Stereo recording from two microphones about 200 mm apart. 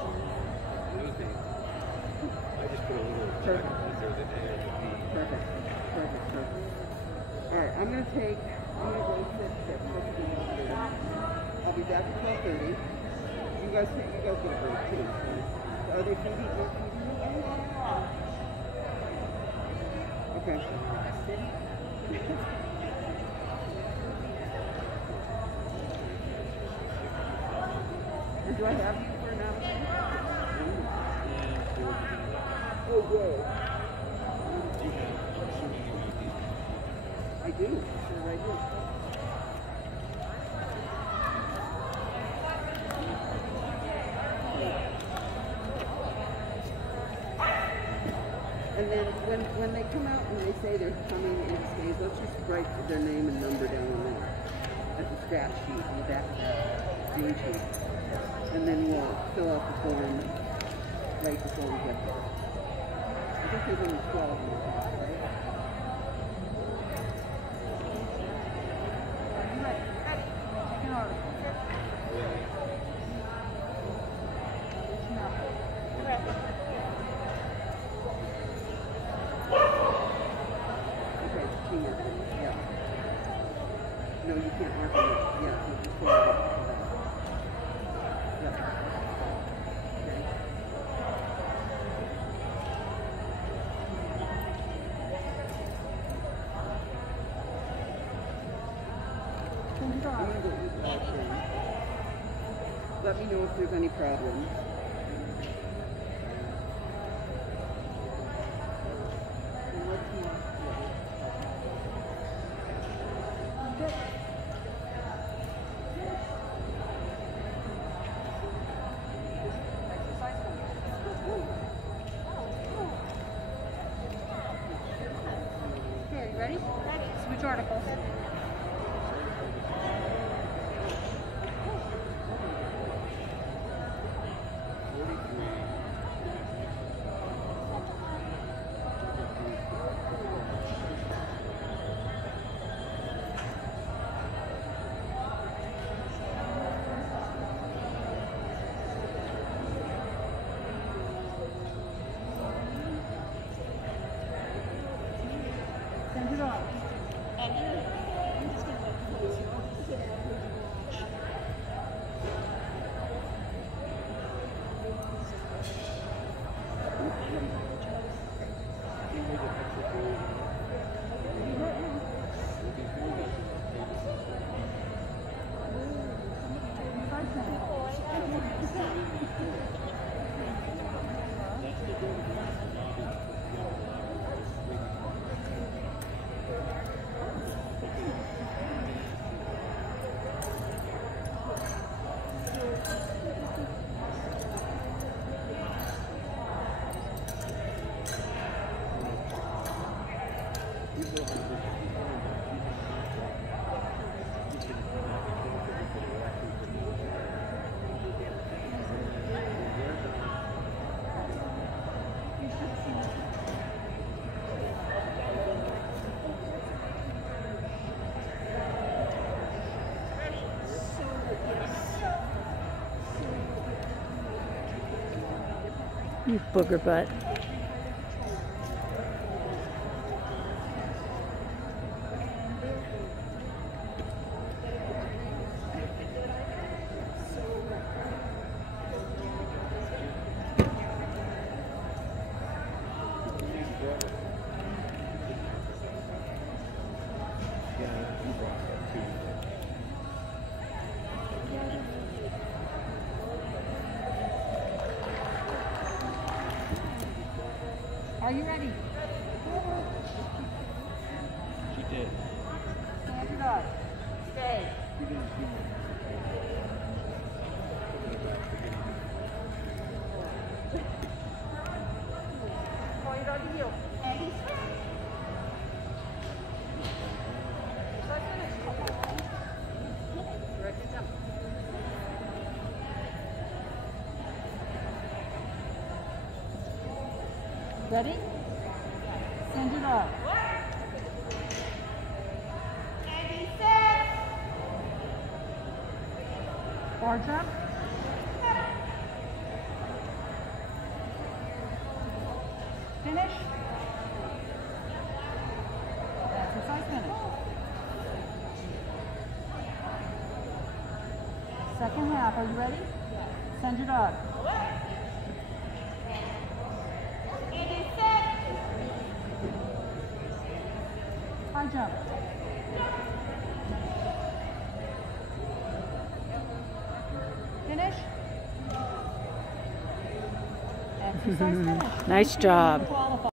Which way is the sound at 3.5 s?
60° right (ahead or behind).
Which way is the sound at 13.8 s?
60° right (ahead or behind).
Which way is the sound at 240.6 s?
55° right (ahead or behind).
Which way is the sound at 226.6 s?
Centre (ahead or behind).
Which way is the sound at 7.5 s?
60° right (ahead or behind).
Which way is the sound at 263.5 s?
15° right (ahead or behind).